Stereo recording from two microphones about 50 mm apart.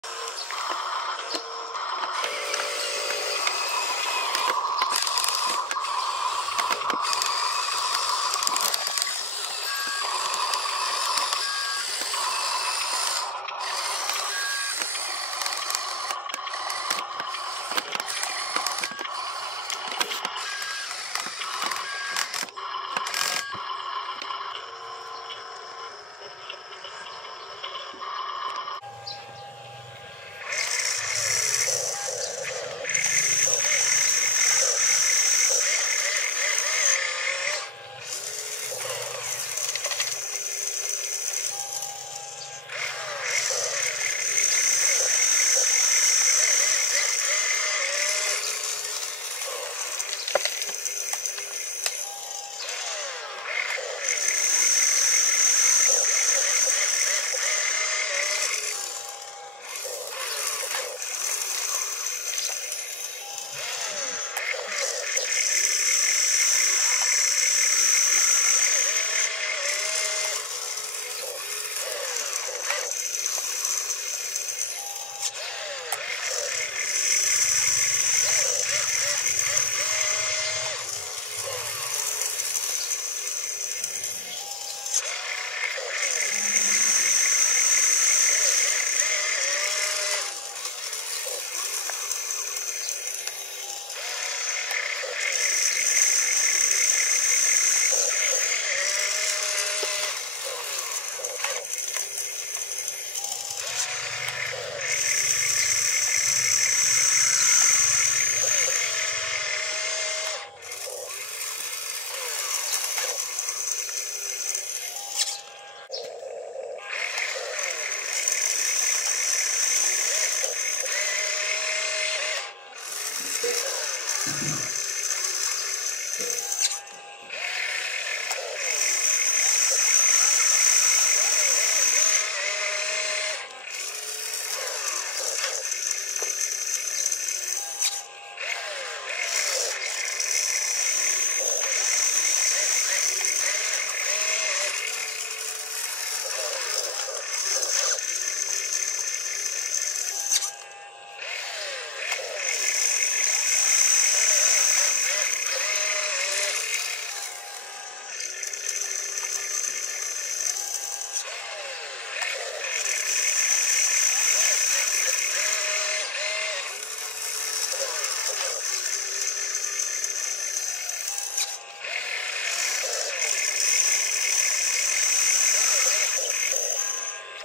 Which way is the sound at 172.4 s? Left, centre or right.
Centre.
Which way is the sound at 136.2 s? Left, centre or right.
Centre.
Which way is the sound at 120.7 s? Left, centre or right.
Left.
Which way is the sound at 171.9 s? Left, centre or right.
Left.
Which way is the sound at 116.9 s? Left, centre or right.
Left.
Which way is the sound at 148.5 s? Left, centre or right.
Centre.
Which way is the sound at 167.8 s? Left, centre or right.
Left.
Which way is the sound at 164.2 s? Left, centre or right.
Left.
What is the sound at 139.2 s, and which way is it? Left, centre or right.
Rattle, centre.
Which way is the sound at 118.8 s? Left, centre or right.
Centre.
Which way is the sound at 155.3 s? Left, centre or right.
Left.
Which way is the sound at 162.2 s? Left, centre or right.
Left.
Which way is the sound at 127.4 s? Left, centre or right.
Left.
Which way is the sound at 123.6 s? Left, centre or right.
Left.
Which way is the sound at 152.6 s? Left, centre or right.
Left.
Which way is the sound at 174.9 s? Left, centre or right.
Centre.